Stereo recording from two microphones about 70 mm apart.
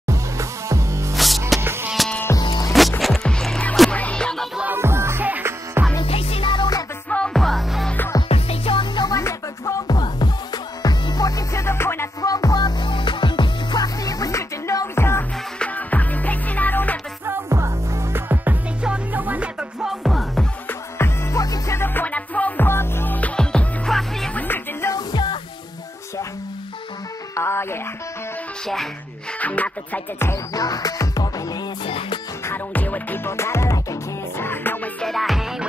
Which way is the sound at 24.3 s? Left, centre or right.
Left.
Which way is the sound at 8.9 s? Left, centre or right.
Left.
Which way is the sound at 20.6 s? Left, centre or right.
Left.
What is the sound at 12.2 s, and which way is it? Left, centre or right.
Music, left.